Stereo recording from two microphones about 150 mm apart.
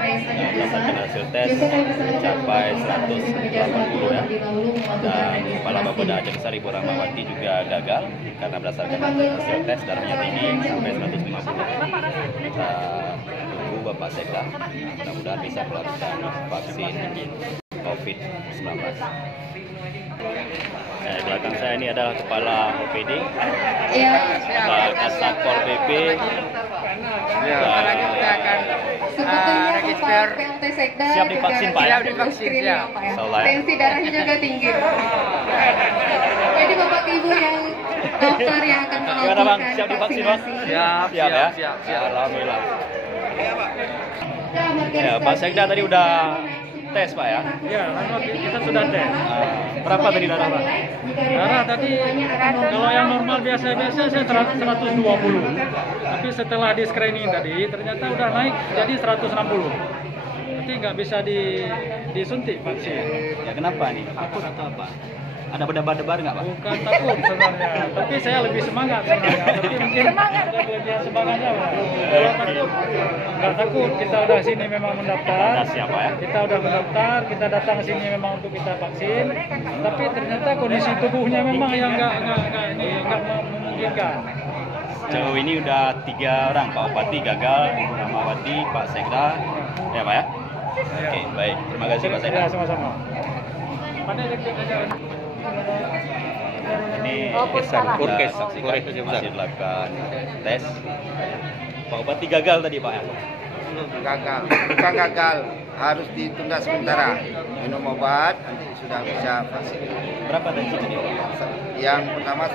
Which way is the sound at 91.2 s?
5° right (ahead or behind).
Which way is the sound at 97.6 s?
20° left (ahead or behind).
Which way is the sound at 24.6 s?
5° right (ahead or behind).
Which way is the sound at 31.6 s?
10° right (ahead or behind).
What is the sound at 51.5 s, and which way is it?
A man's voice, 10° left (ahead or behind).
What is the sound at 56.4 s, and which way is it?
Speech, 5° left (ahead or behind).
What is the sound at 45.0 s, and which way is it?
A man's voice, centre (ahead or behind).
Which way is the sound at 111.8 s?
10° left (ahead or behind).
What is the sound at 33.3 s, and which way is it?
A woman's voice, 10° right (ahead or behind).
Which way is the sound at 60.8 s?
5° left (ahead or behind).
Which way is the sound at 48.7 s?
5° left (ahead or behind).